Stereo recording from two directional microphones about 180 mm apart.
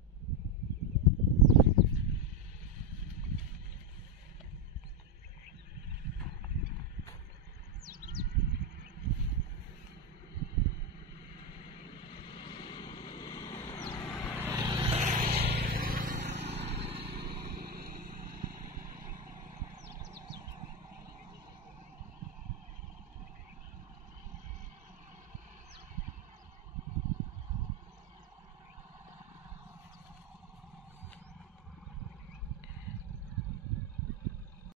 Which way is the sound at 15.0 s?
40° right (ahead or behind).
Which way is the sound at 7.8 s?
55° right (ahead or behind).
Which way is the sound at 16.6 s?
35° right (ahead or behind).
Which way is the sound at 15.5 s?
50° right (ahead or behind).